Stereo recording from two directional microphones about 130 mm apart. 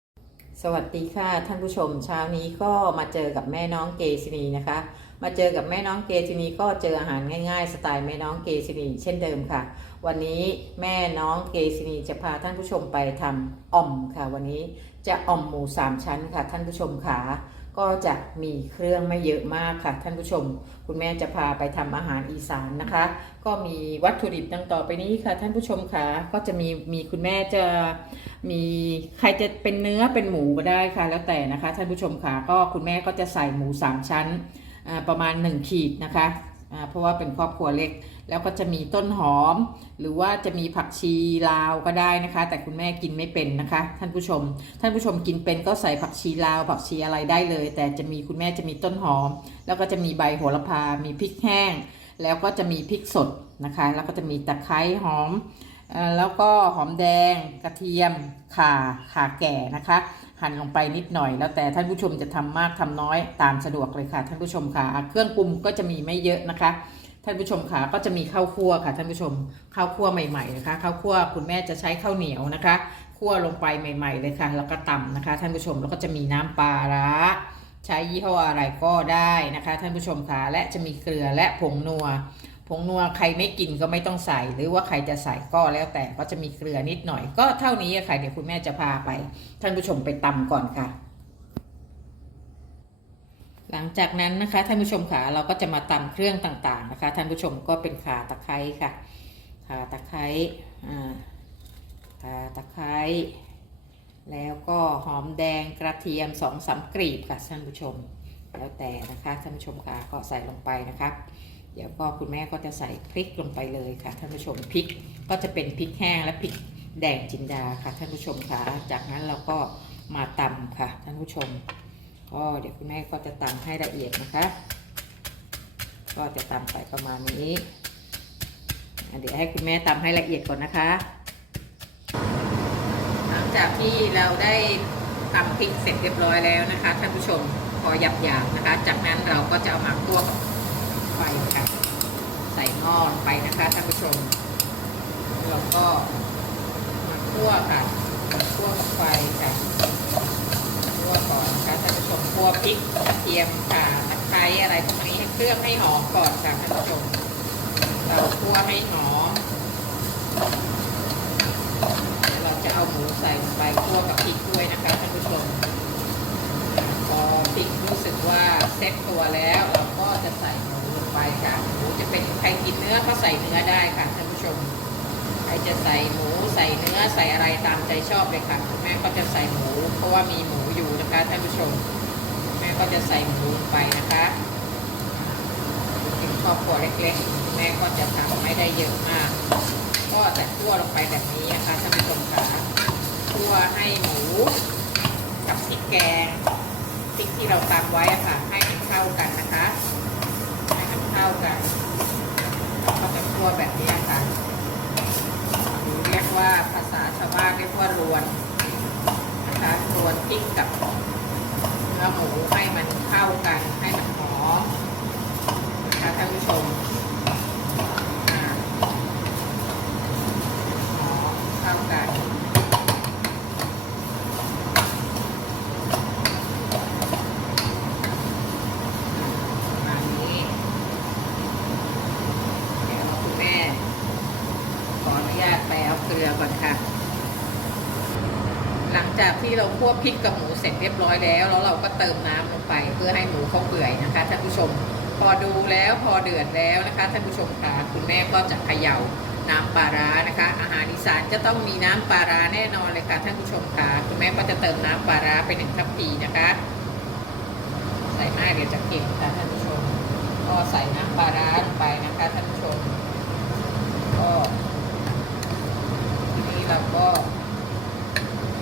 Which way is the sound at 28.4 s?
75° right (ahead or behind).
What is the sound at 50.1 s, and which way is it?
A woman's voice, 35° right (ahead or behind).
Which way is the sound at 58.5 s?
30° right (ahead or behind).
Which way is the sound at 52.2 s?
35° right (ahead or behind).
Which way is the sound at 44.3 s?
45° right (ahead or behind).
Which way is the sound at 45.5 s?
40° right (ahead or behind).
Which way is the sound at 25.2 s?
55° right (ahead or behind).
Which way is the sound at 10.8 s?
40° right (ahead or behind).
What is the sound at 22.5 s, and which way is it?
A woman's voice, 35° right (ahead or behind).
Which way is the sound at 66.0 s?
55° right (ahead or behind).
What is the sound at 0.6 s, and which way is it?
A woman's voice, 45° right (ahead or behind).